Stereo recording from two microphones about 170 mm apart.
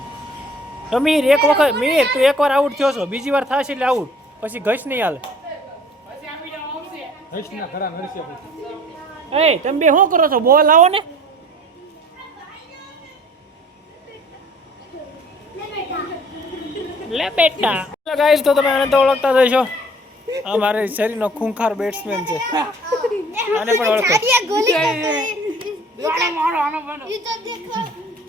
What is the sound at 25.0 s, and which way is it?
A child's voice, 25° right (ahead or behind).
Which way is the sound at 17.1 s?
Centre (ahead or behind).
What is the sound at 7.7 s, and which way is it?
Speech, 60° left (ahead or behind).